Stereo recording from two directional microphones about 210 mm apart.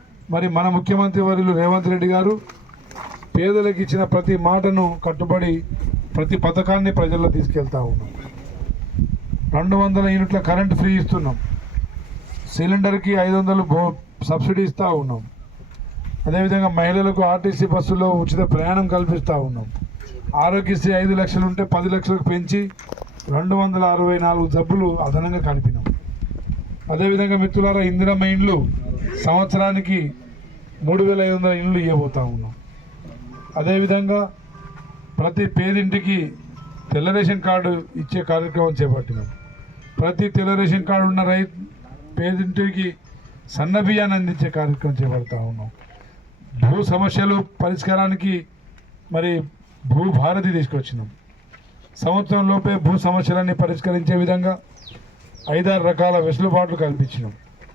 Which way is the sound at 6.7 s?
35° right (ahead or behind).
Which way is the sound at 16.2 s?
45° right (ahead or behind).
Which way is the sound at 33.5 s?
35° right (ahead or behind).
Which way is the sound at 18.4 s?
45° right (ahead or behind).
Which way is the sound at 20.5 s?
50° right (ahead or behind).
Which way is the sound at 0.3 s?
45° right (ahead or behind).